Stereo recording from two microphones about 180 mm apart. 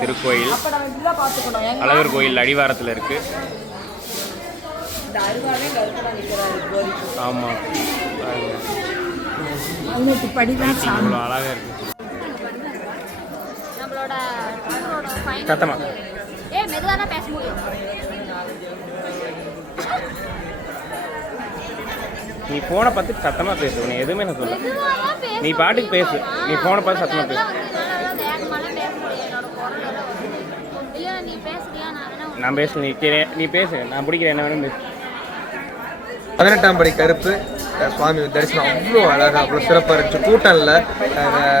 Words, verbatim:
திருக்கோயில் அழகர் கோயில் அடிவாரத்தில் இருக்கு. ஆமாம், அவ்வளோ அழகாக இருக்கு. சத்தமா ஏ மெதுவாக பேச முடியும். நீ போனை பார்த்து சத்தமாக பேசு. நீ எதுவுமே நான் சொல்ல, நீ பாட்டுக்கு பேசு. நீ போனை பார்த்து சத்தமாக பேசு. நான் பேசு. நீ நீ பேசு. நான் பிடிக்கிறேன். என்ன வேணும் பேசு. பதினெட்டாம் படி கருப்பு சுவாமி தரிசனம் அவ்வளோ அழகாக அவ்வளோ சிறப்பாக இருந்துச்சு. கூட்டம் இல்லை.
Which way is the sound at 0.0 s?
5° right (ahead or behind).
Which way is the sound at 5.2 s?
55° left (ahead or behind).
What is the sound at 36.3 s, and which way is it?
Speech, 5° right (ahead or behind).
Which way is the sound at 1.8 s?
5° right (ahead or behind).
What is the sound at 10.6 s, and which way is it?
Speech, centre (ahead or behind).